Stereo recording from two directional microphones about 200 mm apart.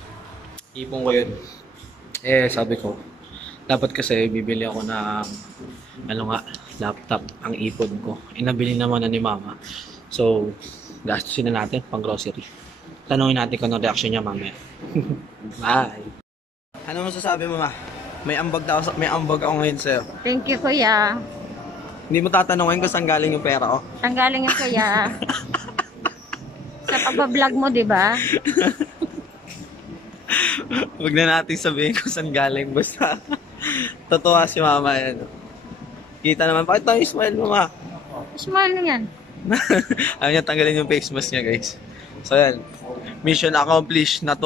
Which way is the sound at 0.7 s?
10° left (ahead or behind).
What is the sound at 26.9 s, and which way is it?
Music, 10° left (ahead or behind).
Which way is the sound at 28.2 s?
10° left (ahead or behind).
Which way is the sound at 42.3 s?
10° left (ahead or behind).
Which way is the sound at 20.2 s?
15° right (ahead or behind).